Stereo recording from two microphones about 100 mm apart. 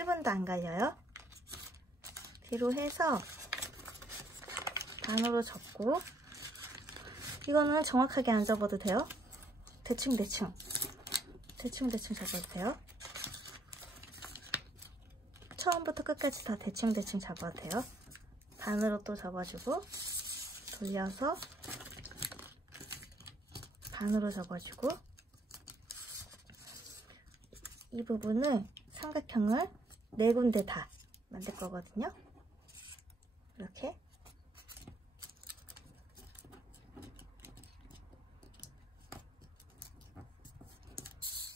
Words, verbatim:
일 분도 안 걸려요. 뒤로 해서 반으로 접고, 이거는 정확하게 안 접어도 돼요. 대충 대충 대충 대충 접어도 돼요. 처음부터 끝까지 다 대충 대충 잡아도 돼요. 반으로 또 접어주고, 돌려서 반으로 접어주고, 이 부분을 삼각형을 네 군데 다 만들 거거든요. 이렇게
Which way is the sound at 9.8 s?
35° right (ahead or behind).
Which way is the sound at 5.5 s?
35° right (ahead or behind).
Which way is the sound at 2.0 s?
30° right (ahead or behind).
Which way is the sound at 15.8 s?
35° right (ahead or behind).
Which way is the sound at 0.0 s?
25° right (ahead or behind).